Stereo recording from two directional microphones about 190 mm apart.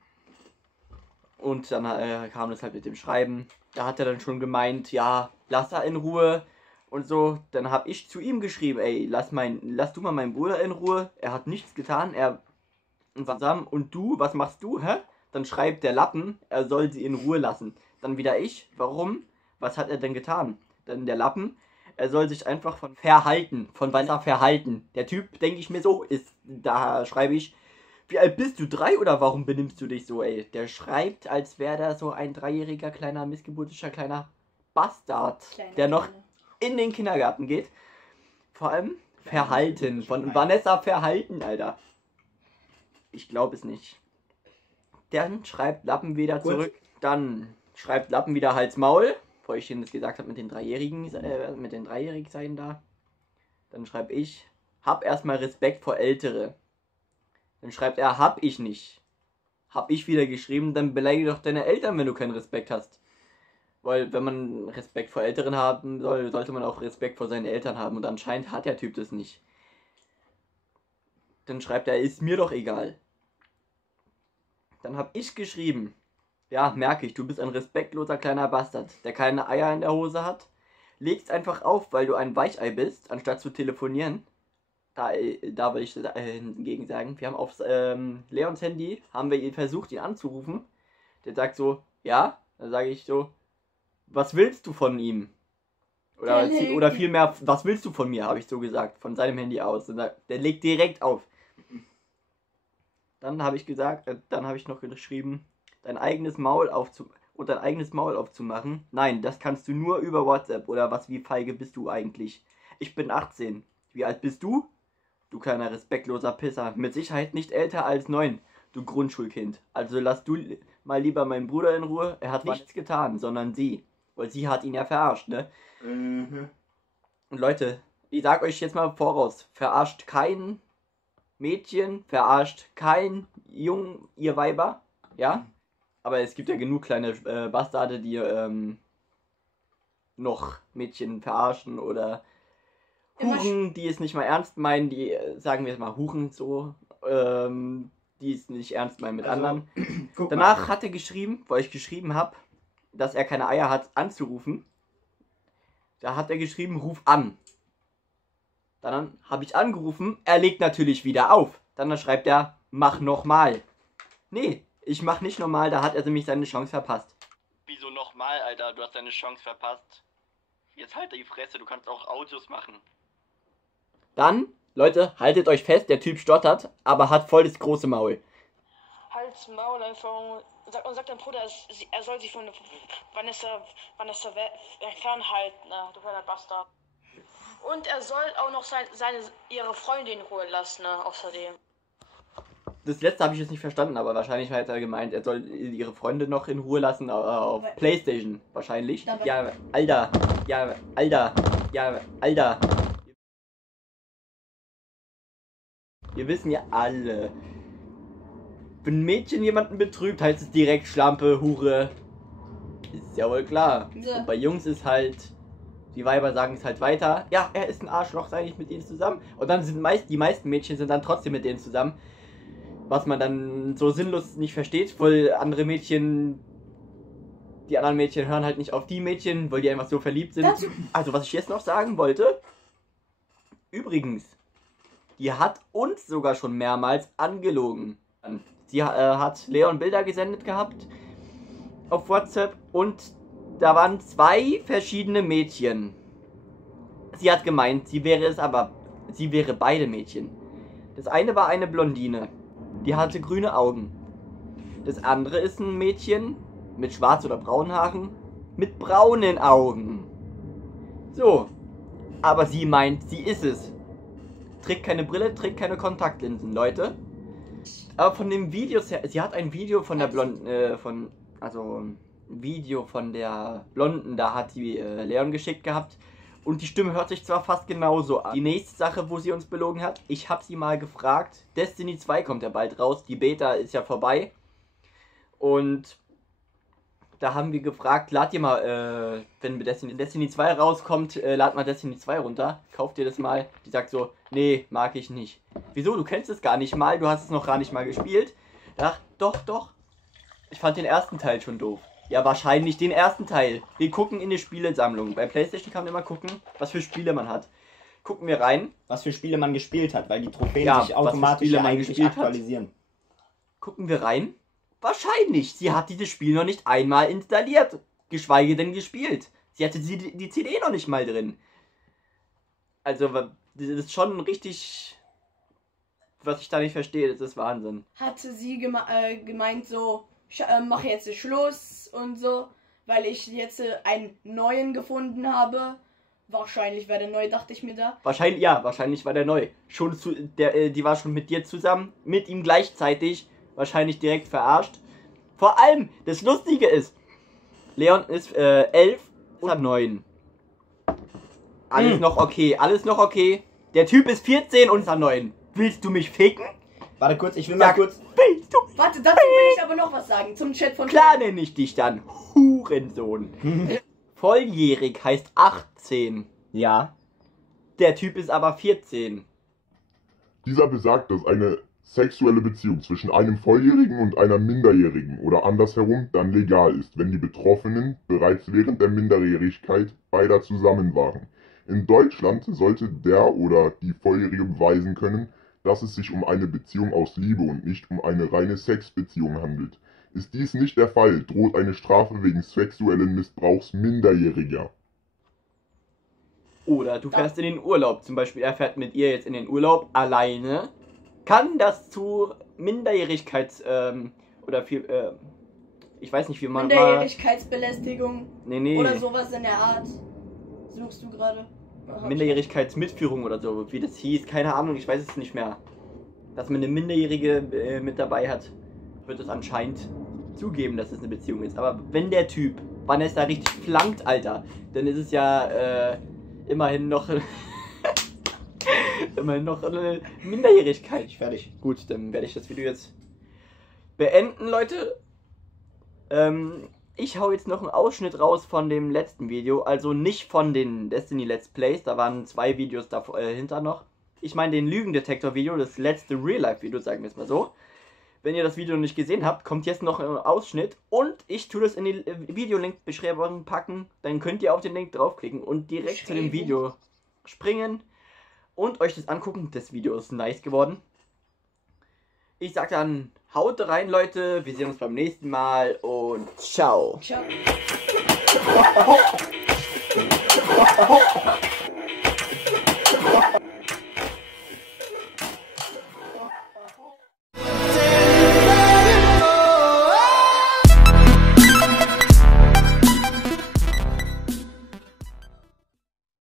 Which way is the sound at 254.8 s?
Centre (ahead or behind).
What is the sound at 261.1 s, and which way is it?
A man's voice, centre (ahead or behind).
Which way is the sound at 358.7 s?
50° right (ahead or behind).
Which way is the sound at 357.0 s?
30° left (ahead or behind).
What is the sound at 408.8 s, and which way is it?
A man's voice, 55° right (ahead or behind).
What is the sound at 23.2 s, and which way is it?
Speech, centre (ahead or behind).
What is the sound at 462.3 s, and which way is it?
Speech, centre (ahead or behind).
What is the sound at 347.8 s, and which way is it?
A man's voice, centre (ahead or behind).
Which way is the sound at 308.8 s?
30° left (ahead or behind).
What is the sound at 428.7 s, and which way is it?
Speech, centre (ahead or behind).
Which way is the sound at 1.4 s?
Centre (ahead or behind).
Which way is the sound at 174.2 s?
Centre (ahead or behind).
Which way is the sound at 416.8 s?
Centre (ahead or behind).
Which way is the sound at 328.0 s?
55° right (ahead or behind).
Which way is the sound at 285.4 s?
Centre (ahead or behind).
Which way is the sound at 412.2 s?
Centre (ahead or behind).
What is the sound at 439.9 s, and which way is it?
Speech, centre (ahead or behind).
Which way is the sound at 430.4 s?
Centre (ahead or behind).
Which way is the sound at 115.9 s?
Centre (ahead or behind).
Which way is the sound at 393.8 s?
90° left.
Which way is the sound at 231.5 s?
Centre (ahead or behind).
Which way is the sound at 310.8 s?
25° left (ahead or behind).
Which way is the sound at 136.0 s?
Centre (ahead or behind).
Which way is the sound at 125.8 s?
45° left (ahead or behind).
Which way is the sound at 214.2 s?
Centre (ahead or behind).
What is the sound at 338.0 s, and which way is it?
Speech, centre (ahead or behind).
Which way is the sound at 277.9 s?
Centre (ahead or behind).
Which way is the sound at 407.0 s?
55° right (ahead or behind).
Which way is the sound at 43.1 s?
Centre (ahead or behind).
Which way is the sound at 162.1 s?
Centre (ahead or behind).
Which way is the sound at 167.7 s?
30° left (ahead or behind).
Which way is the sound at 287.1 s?
Centre (ahead or behind).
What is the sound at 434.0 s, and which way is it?
Speech, centre (ahead or behind).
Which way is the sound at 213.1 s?
Centre (ahead or behind).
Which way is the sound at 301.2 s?
Centre (ahead or behind).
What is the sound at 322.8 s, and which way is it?
Speech, centre (ahead or behind).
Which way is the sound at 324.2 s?
Centre (ahead or behind).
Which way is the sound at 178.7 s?
35° left (ahead or behind).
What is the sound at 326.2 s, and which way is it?
Speech, centre (ahead or behind).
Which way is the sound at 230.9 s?
5° left (ahead or behind).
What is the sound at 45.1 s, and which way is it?
Speech, centre (ahead or behind).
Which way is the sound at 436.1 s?
Centre (ahead or behind).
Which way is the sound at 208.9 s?
Centre (ahead or behind).